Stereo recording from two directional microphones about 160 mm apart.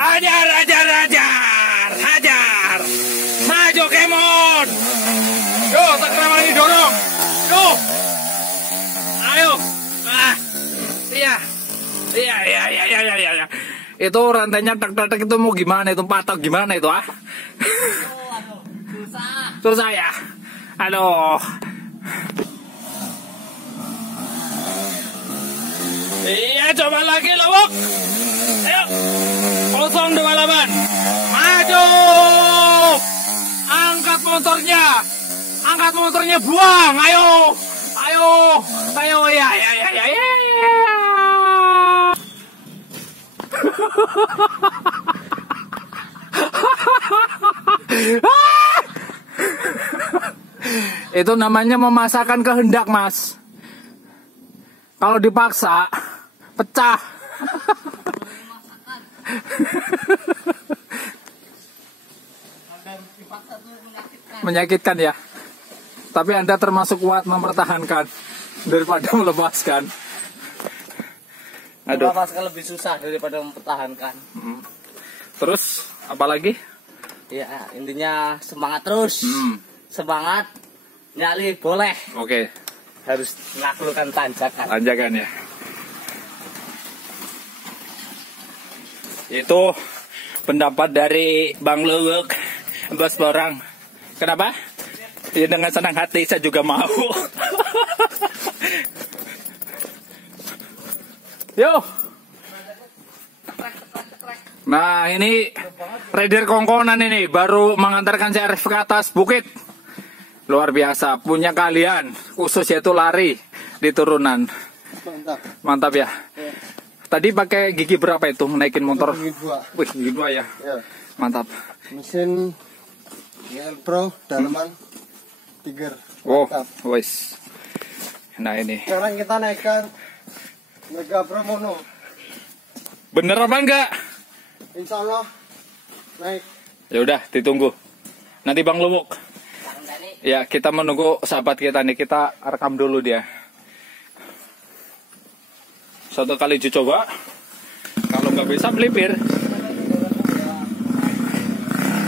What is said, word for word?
Hajar, hajar, hajar, hajar. Maju Kemon. Yo, Cakrawani dorong. Yo. Ayo. Ah. Iya. Iya, iya, iya, iya, iya, iya. Itu rantainya tak-tak itu mau gimana itu, patok gimana itu ah? Oh, aduh, susah. Susah ya. Aduh. Iya, coba lagi Lowok. Ayo. nol dua delapan. Maju. Angkat motornya. Angkat motornya, buang. Ayo. Ayo. Ayo ya ya ya ya. ya. Itu namanya memaksakan kehendak, Mas. Kalau dipaksa pecah. Menyakitkan ya. Tapi Anda termasuk kuat mempertahankan daripada melepaskan. Aduh. Melepaskan lebih susah daripada mempertahankan. Hmm. Terus apalagi? Ya intinya semangat terus. Hmm. Semangat, nyali boleh. Oke. Okay. Harus menaklukkan tanjakan. Tanjakan ya. Itu pendapat dari Bang Lowok, Bos Borang. Kenapa? Ya dengan senang hati saya juga mau. Yo. Nah ini rider kongkonan ini baru mengantarkan saya ke atas bukit. Luar biasa, punya kalian khusus yaitu lari di turunan. Mantap. Mantap ya. Ya. Tadi pakai gigi berapa itu naikin motor? Gigi dua. Wih, gigi dua ya. Ya. Mantap. Mesin G L Pro dalaman hmm. Tiger. Wow, wes. Nah ini. Sekarang kita naikkan Mega Pro Mono. Bener apa enggak? Insya Allah naik. Ya udah, ditunggu. Nanti Bang Lowok. Ya, kita menunggu sahabat kita nih, kita rekam dulu dia. Satu kali uji coba, kalau nggak bisa melipir.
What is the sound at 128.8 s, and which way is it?
Speech, 15° right (ahead or behind).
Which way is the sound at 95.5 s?
20° right (ahead or behind).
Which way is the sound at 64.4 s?
Centre (ahead or behind).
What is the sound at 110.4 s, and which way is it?
A man's voice, 5° right (ahead or behind).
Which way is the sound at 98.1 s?
Centre (ahead or behind).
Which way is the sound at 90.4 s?
10° right (ahead or behind).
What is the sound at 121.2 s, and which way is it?
Speech, centre (ahead or behind).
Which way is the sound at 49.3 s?
5° left (ahead or behind).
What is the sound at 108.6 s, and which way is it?
Speech, 5° right (ahead or behind).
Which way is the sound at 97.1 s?
10° left (ahead or behind).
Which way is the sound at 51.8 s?
10° left (ahead or behind).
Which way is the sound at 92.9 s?
15° right (ahead or behind).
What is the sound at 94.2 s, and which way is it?
Speech, 15° right (ahead or behind).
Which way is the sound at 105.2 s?
Centre (ahead or behind).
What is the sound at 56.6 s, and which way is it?
A woman's voice, centre (ahead or behind).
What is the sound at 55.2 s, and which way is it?
Speech, 20° left (ahead or behind).